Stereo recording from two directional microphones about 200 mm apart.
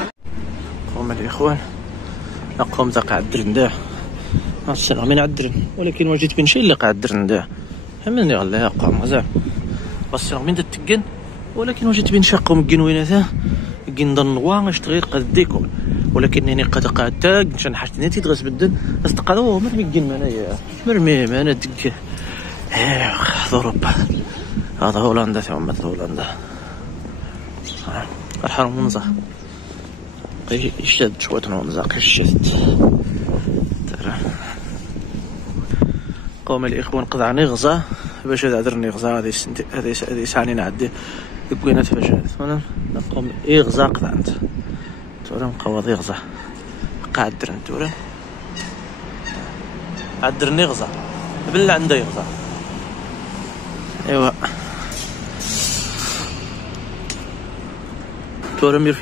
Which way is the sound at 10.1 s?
Centre (ahead or behind).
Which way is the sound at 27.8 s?
5° right (ahead or behind).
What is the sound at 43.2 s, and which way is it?
Speech, 25° right (ahead or behind).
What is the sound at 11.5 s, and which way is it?
Speech, 15° right (ahead or behind).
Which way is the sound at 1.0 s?
15° right (ahead or behind).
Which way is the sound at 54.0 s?
20° right (ahead or behind).